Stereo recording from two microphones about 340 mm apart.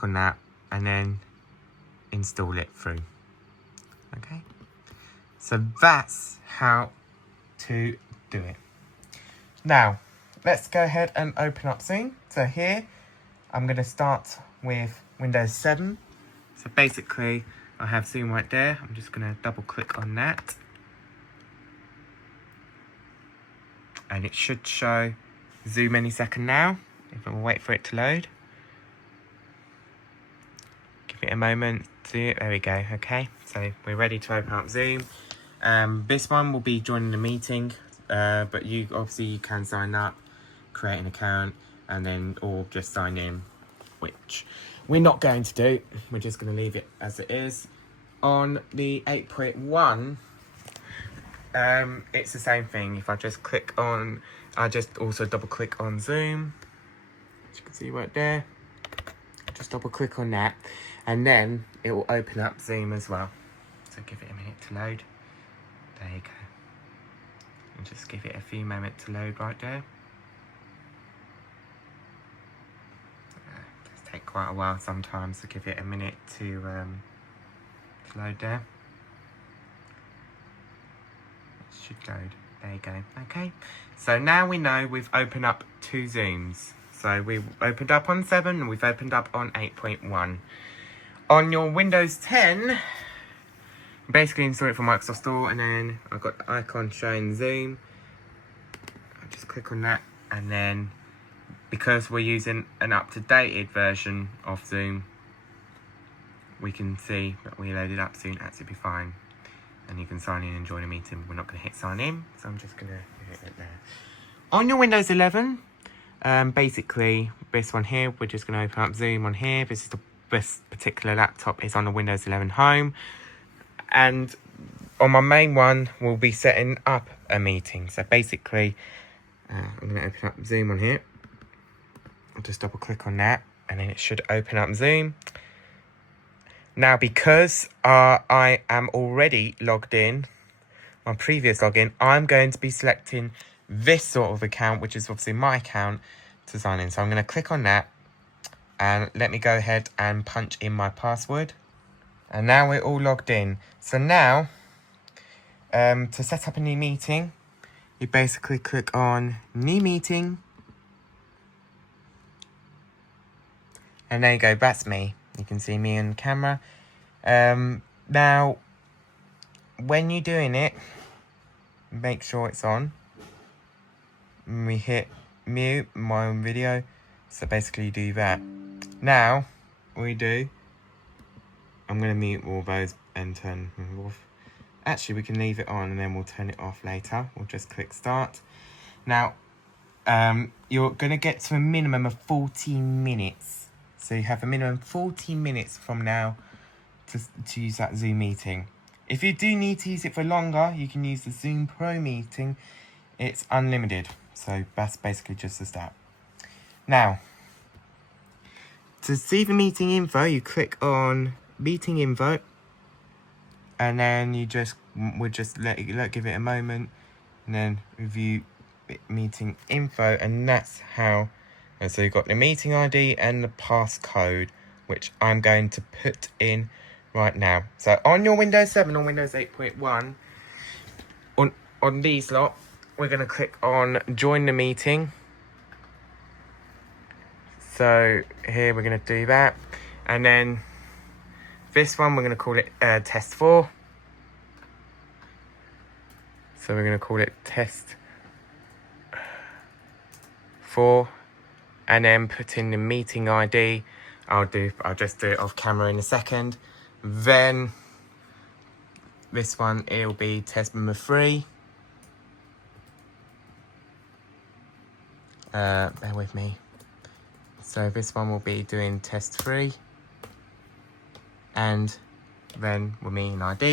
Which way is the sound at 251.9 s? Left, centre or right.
Centre.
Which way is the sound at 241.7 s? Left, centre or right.
Centre.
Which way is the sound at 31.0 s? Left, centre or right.
Centre.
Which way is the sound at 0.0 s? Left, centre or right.
Centre.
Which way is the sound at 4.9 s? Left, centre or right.
Centre.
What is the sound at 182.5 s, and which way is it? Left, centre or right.
Speech, centre.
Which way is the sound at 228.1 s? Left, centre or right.
Centre.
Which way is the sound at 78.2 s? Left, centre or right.
Centre.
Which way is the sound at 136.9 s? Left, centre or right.
Centre.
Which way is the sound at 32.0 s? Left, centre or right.
Centre.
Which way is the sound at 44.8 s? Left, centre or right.
Left.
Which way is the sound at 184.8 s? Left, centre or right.
Centre.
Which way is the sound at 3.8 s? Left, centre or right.
Centre.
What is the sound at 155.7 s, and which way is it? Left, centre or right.
Speech, centre.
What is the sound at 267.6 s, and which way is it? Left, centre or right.
Speech, centre.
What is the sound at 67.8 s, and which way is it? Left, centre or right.
Speech, centre.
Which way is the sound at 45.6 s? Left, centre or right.
Left.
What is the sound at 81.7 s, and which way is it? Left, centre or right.
Speech, centre.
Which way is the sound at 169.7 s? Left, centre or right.
Centre.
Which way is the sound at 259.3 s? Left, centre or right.
Centre.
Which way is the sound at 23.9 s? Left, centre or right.
Centre.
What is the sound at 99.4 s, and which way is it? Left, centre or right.
Speech, centre.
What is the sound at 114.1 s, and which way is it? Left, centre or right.
A man's voice, centre.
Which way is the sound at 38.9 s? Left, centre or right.
Centre.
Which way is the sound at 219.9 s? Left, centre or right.
Centre.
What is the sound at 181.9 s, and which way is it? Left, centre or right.
Speech, centre.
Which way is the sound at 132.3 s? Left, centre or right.
Centre.